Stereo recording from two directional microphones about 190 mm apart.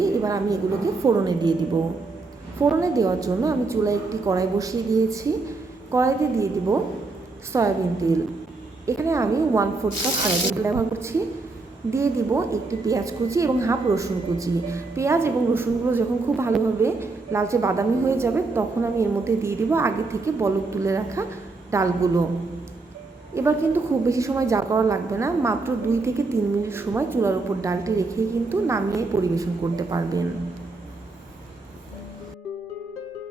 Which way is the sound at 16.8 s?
15° right (ahead or behind).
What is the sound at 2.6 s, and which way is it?
A woman's voice, 20° right (ahead or behind).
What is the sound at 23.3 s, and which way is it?
A woman's voice, 15° right (ahead or behind).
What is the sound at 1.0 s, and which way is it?
A woman's voice, 20° right (ahead or behind).